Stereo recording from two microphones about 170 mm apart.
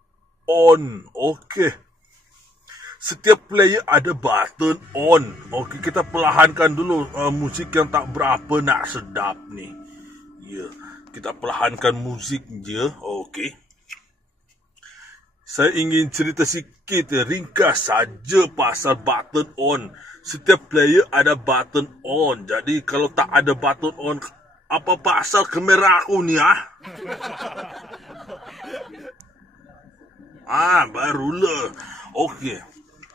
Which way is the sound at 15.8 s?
15° right (ahead or behind).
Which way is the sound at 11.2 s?
5° left (ahead or behind).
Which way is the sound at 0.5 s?
15° right (ahead or behind).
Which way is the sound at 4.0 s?
10° right (ahead or behind).